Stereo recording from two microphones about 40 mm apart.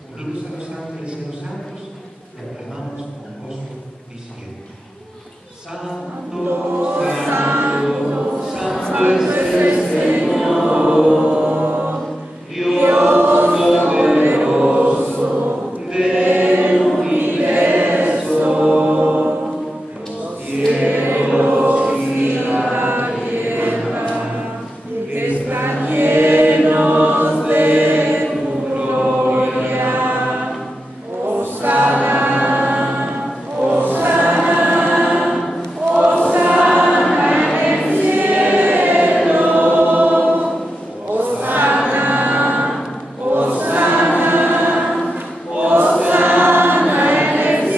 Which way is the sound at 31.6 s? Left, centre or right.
Right.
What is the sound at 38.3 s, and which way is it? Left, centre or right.
Choir, right.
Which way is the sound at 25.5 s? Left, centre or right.
Right.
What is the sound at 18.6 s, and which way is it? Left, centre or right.
Mantra, right.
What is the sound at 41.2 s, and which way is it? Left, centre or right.
Music, right.